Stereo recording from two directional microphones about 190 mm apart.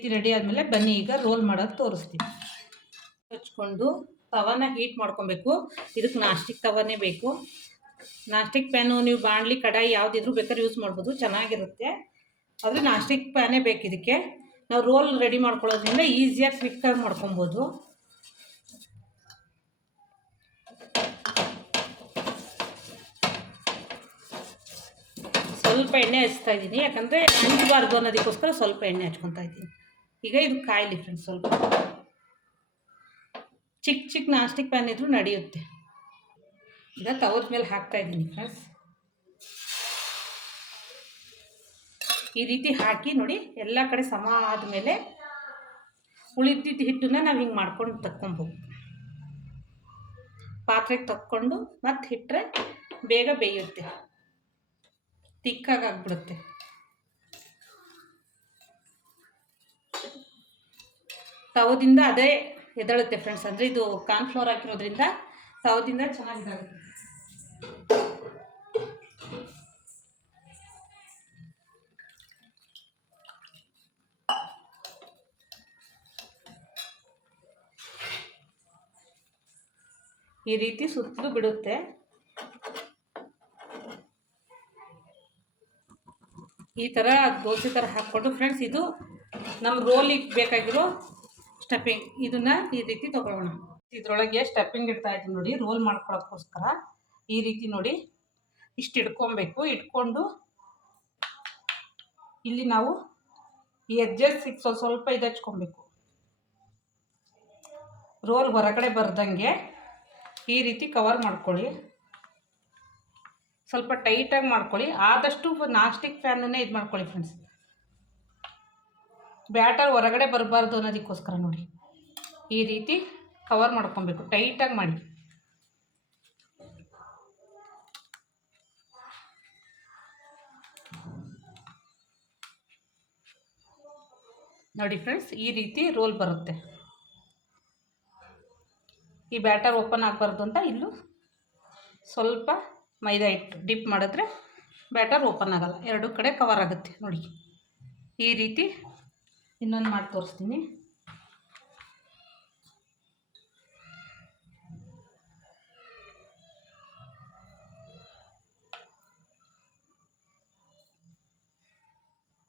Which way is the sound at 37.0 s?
50° right (ahead or behind).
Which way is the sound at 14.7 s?
40° right (ahead or behind).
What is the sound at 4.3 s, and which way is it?
Speech, 40° right (ahead or behind).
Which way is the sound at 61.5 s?
45° right (ahead or behind).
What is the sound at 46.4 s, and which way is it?
A woman's voice, 45° right (ahead or behind).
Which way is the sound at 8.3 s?
45° right (ahead or behind).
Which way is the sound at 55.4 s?
50° right (ahead or behind).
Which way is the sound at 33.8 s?
45° right (ahead or behind).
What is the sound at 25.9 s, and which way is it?
A woman's voice, 40° right (ahead or behind).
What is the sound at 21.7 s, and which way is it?
Hammer, 5° right (ahead or behind).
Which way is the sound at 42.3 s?
50° right (ahead or behind).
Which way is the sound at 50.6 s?
50° right (ahead or behind).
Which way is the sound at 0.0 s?
50° left (ahead or behind).